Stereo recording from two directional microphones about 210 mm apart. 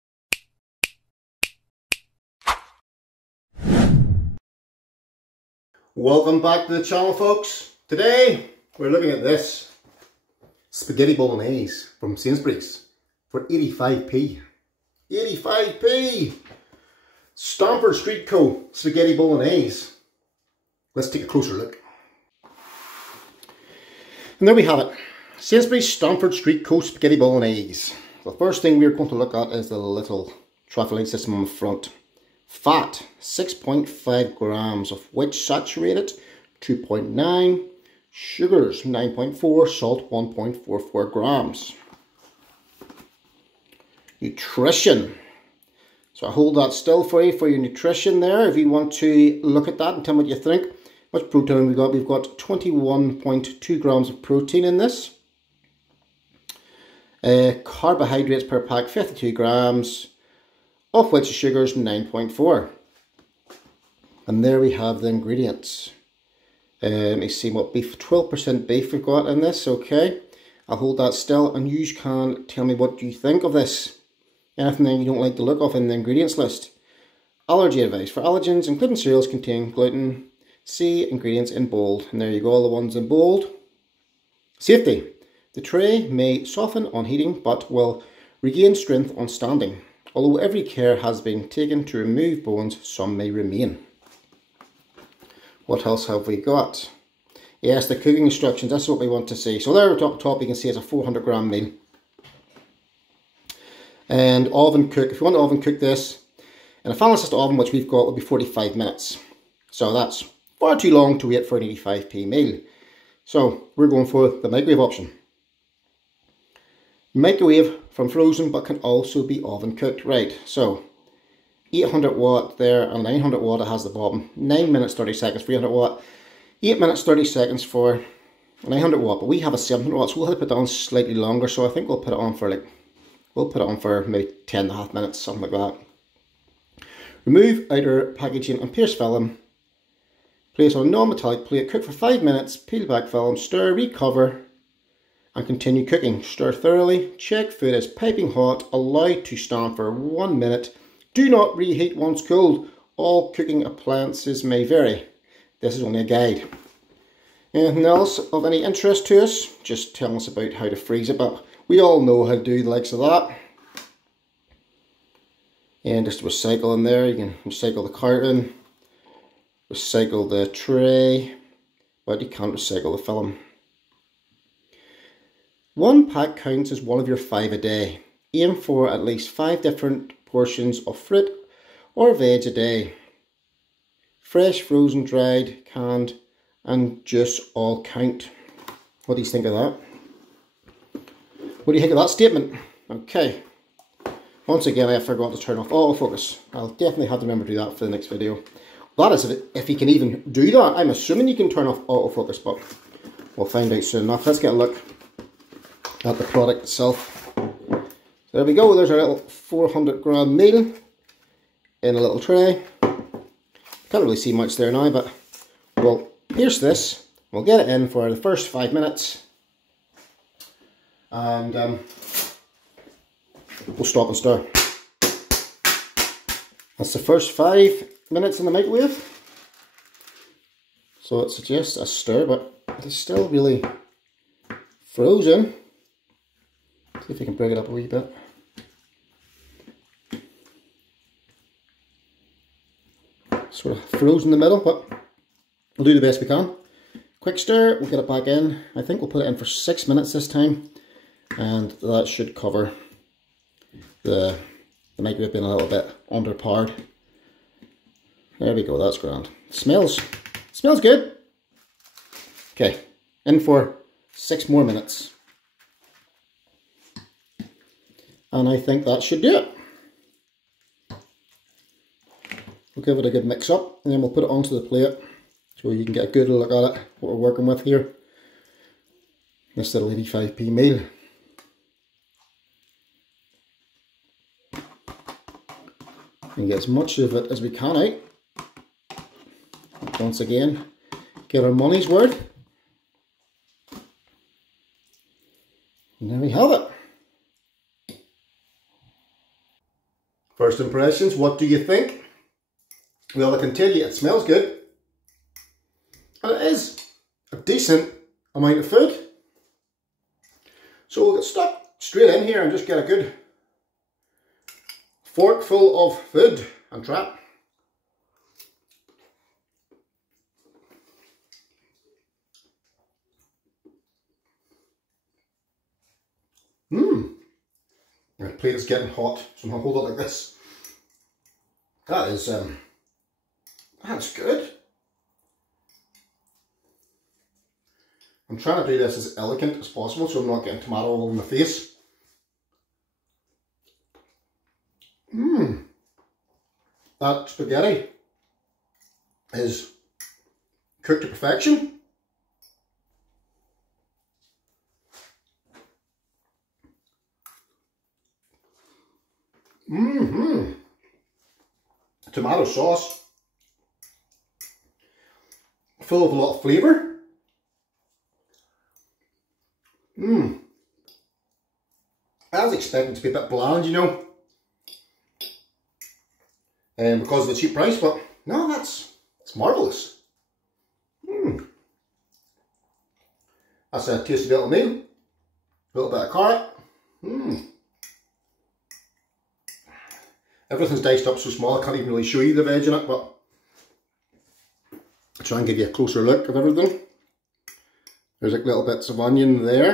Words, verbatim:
Welcome back to the channel, folks. Today we're looking at this spaghetti bolognese from Sainsbury's for eighty-five p. eighty-five p! Stamford Street Co. spaghetti bolognese. Let's take a closer look. And there we have it. Sainsbury's Stamford Street Co. spaghetti bolognese. The first thing we're going to look at is the little traffic light system on the front. Fat, six point five grams, of which saturated two point nine, sugars nine point four, salt one point four four grams. Nutrition. So I hold that still for you for your nutrition there. If you want to look at that and tell me what you think. Much protein we got? We've got twenty-one point two grams of protein in this. Uh, carbohydrates per pack, fifty-two grams. Of which the sugar is nine point four. And there we have the ingredients. Uh, let me see what beef, twelve percent beef we've got in this, okay. I'll hold that still and you can tell me what you think of this. Anything that you don't like the look of in the ingredients list. Allergy advice. For allergens, including cereals contain gluten. See ingredients in bold. And there you go, all the ones in bold. Safety. The tray may soften on heating but will regain strength on standing. Although every care has been taken to remove bones, some may remain. What else have we got? Yes, the cooking instructions, that's what we want to see. So there at the top you can see it's a four hundred gram meal. And oven cook, if you want to oven cook this, in a fan assist oven which we've got will be forty-five minutes. So that's far too long to wait for an eighty-five p meal. So we're going for the microwave option. Microwave from frozen but can also be oven cooked. Right, so eight hundred watt there and nine hundred watt it has the bottom. nine minutes thirty seconds, three hundred watt. eight minutes thirty seconds for nine hundred watt, but we have a seven hundred watt, so we'll have to put it on slightly longer. So I think we'll put it on for like, we'll put it on for maybe ten and a half minutes, something like that. Remove outer packaging and pierce film. Place on a non-metallic plate, cook for five minutes, peel back film, stir, recover, and continue cooking. Stir thoroughly, check food is piping hot, allow to stand for one minute. Do not reheat once cooled. All cooking appliances may vary. This is only a guide. Anything else of any interest to us? Just tell us about how to freeze it, but we all know how to do the likes of that. And just recycle in there, you can recycle the carton, recycle the tray, but you can't recycle the film. One pack counts as one of your five a day. Aim for at least five different portions of fruit or veg a day. Fresh, frozen, dried, canned and juice all count. What do you think of that? What do you think of that statement? Okay. Once again I forgot to turn off autofocus. I'll definitely have to remember to do that for the next video. That is if, it, if you can even do that. I'm assuming you can turn off autofocus, but we'll find out soon enough. Let's get a look at the product itself. There we go, there's our little four hundred gram meal in a little tray. Can't really see much there now, but we'll pierce this, we'll get it in for the first five minutes and um, we'll stop and stir. That's the first five minutes in the microwave. So it suggests a stir, but it's still really frozen. See if we can bring it up a wee bit. Sort of frozen in the middle, but we'll do the best we can. Quick stir, we'll get it back in. I think we'll put it in for six minutes this time, and that should cover the, the microwave being a little bit underpowered. There we go, that's grand. Smells, smells good. Okay, in for six more minutes. And I think that should do it. We'll give it a good mix up, and then we'll put it onto the plate so you can get a good look at it, what we're working with here. This little eighty-five p meal. And get as much of it as we can out. Once again, get our money's worth. And there we have it. First impressions, what do you think? Well, I can tell you it smells good. And it is a decent amount of food. So we'll get stuck straight in here and just get a good fork full of food and try. Mmm. My plate is getting hot, so I'm going to hold it like this. That is, um, that's good. I'm trying to do this as elegant as possible so I'm not getting tomato all in my face. Mmm. That spaghetti is cooked to perfection. Mmm-hmm. Tomato sauce, full of a lot of flavour. Mmm. I was expecting it to be a bit bland, you know, um, because of the cheap price, but no, that's it's marvellous. Mmm. That's a tasty little meal. A little bit of carrot. Mmm. Everything's diced up so small I can't even really show you the veg in it, but I'll try and give you a closer look of everything. There's like little bits of onion there.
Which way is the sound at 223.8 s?
10° right (ahead or behind).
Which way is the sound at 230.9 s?
20° left (ahead or behind).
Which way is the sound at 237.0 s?
20° left (ahead or behind).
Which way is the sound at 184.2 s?
Centre (ahead or behind).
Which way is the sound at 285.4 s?
10° left (ahead or behind).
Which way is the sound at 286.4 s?
25° left (ahead or behind).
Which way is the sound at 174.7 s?
Centre (ahead or behind).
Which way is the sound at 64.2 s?
Centre (ahead or behind).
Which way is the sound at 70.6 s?
Centre (ahead or behind).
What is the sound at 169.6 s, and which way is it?
Speech, centre (ahead or behind).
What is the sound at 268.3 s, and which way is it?
Speech, 25° left (ahead or behind).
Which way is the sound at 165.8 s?
Centre (ahead or behind).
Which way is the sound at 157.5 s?
Centre (ahead or behind).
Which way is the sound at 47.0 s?
Centre (ahead or behind).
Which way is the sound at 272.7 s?
25° left (ahead or behind).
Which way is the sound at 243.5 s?
25° left (ahead or behind).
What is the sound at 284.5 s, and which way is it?
Bouncing, 10° left (ahead or behind).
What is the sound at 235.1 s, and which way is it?
Speech, 20° left (ahead or behind).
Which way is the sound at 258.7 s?
30° left (ahead or behind).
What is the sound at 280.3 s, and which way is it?
Speech, 10° left (ahead or behind).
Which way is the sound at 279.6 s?
25° left (ahead or behind).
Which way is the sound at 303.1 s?
5° right (ahead or behind).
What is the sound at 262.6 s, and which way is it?
Speech, 10° right (ahead or behind).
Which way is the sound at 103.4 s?
Centre (ahead or behind).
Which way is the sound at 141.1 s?
Centre (ahead or behind).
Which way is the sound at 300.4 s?
10° right (ahead or behind).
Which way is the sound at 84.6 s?
Centre (ahead or behind).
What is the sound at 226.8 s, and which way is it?
Speech, 10° left (ahead or behind).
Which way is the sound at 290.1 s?
25° left (ahead or behind).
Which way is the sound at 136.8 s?
Centre (ahead or behind).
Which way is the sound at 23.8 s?
Centre (ahead or behind).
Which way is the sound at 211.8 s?
Centre (ahead or behind).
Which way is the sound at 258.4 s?
25° left (ahead or behind).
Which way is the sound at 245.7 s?
30° left (ahead or behind).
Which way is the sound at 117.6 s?
Centre (ahead or behind).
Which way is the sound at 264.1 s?
25° left (ahead or behind).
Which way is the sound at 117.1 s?
Centre (ahead or behind).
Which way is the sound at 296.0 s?
25° left (ahead or behind).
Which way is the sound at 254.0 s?
30° left (ahead or behind).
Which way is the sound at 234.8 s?
20° left (ahead or behind).